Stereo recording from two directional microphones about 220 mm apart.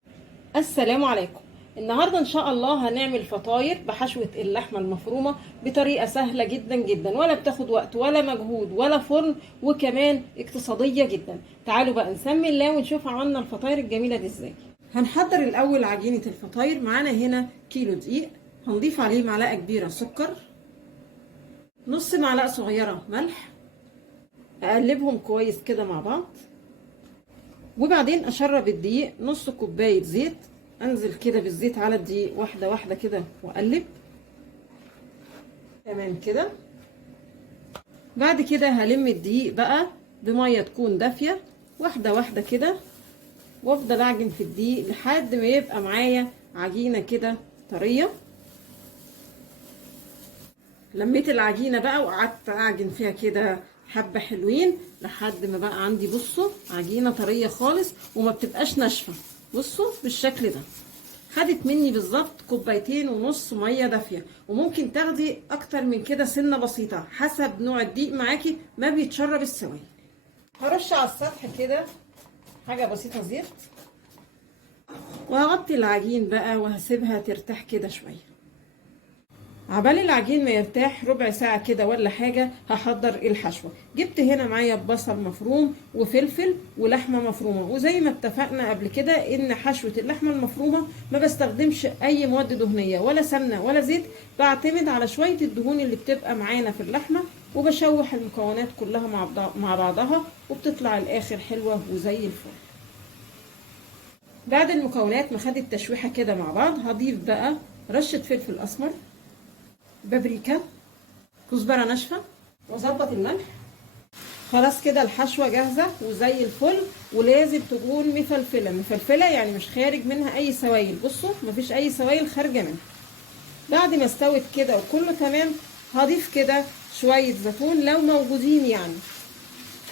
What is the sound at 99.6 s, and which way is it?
Speech, 50° left (ahead or behind).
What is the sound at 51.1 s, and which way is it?
A woman's voice, 55° right (ahead or behind).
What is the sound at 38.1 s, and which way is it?
A woman's voice, 50° right (ahead or behind).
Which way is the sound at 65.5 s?
55° right (ahead or behind).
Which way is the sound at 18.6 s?
50° right (ahead or behind).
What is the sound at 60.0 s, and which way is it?
A woman's voice, 45° right (ahead or behind).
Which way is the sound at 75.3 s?
50° right (ahead or behind).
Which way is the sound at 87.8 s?
50° left (ahead or behind).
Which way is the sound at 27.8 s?
45° right (ahead or behind).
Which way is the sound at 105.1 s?
50° right (ahead or behind).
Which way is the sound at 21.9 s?
50° right (ahead or behind).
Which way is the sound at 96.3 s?
50° left (ahead or behind).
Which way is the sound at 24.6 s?
50° right (ahead or behind).